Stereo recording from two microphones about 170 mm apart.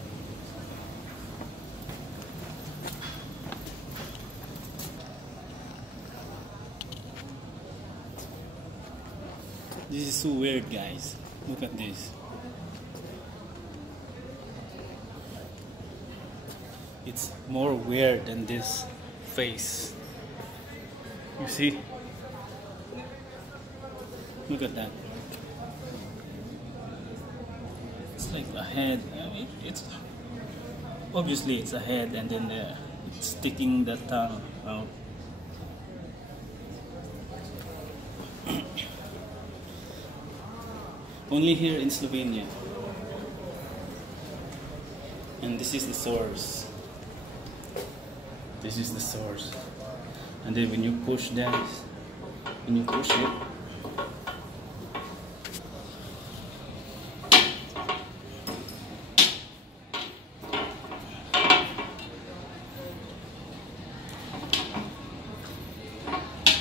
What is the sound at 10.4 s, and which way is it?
Speech, 50° right (ahead or behind).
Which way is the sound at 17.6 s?
35° right (ahead or behind).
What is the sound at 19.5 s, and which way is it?
Speech, centre (ahead or behind).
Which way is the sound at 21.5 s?
5° right (ahead or behind).